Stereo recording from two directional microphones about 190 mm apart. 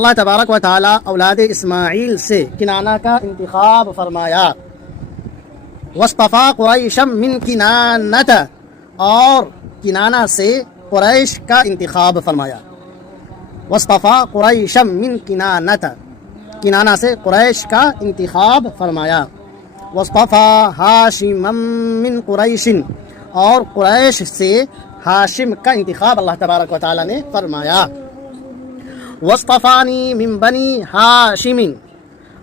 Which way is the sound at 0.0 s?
10° left (ahead or behind).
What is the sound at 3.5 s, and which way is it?
A man's voice, 45° left (ahead or behind).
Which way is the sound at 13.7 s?
20° left (ahead or behind).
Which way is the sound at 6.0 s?
15° left (ahead or behind).